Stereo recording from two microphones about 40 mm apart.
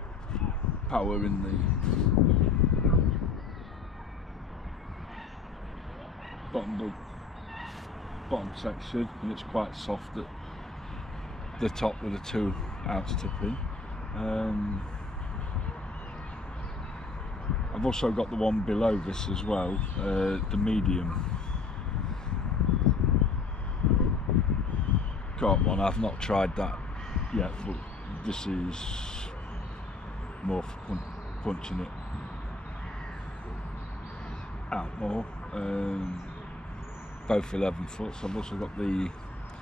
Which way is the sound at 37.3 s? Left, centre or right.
Centre.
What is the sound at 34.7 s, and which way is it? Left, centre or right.
Speech, left.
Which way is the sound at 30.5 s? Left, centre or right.
Left.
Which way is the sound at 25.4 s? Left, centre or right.
Left.